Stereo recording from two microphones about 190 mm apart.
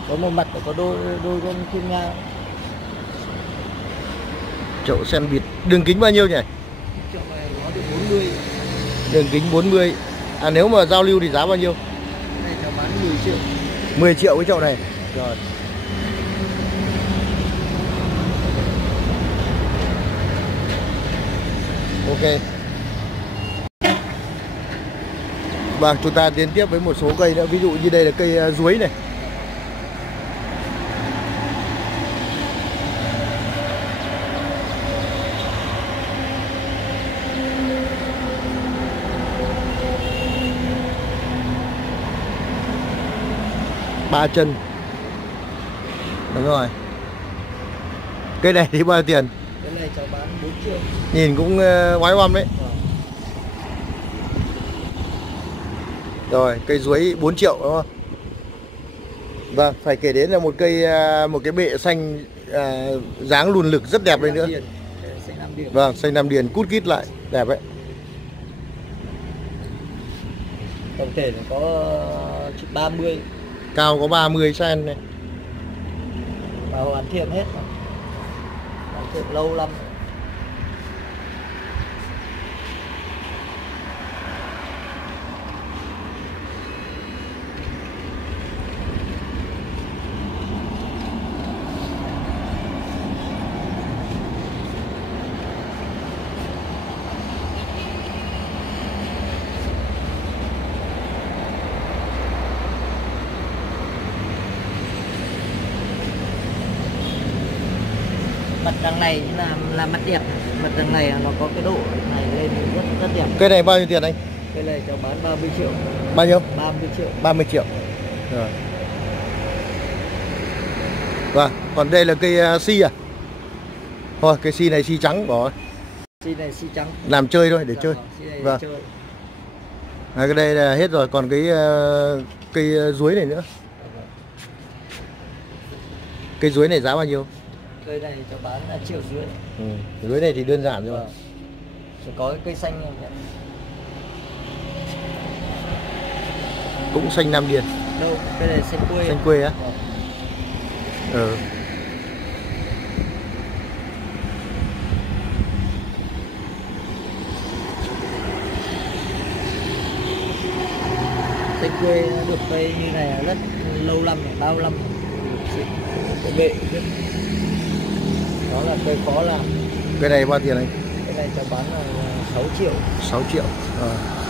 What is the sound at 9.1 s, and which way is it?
Speech, centre (ahead or behind).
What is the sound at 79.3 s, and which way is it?
Speech, 20° right (ahead or behind).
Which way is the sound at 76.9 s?
40° right (ahead or behind).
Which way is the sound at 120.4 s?
55° right (ahead or behind).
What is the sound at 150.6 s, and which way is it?
Vehicle, 45° right (ahead or behind).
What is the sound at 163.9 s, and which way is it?
Speech, 50° right (ahead or behind).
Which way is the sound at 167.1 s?
55° right (ahead or behind).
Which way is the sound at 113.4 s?
5° left (ahead or behind).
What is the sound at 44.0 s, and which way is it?
Speech, 5° left (ahead or behind).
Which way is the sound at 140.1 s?
Centre (ahead or behind).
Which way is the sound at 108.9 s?
45° left (ahead or behind).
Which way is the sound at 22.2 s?
25° left (ahead or behind).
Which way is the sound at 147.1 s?
5° left (ahead or behind).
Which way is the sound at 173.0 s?
5° left (ahead or behind).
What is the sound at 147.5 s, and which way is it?
Speech, 25° left (ahead or behind).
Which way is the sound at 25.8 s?
10° left (ahead or behind).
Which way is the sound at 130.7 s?
5° right (ahead or behind).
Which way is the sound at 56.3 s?
5° left (ahead or behind).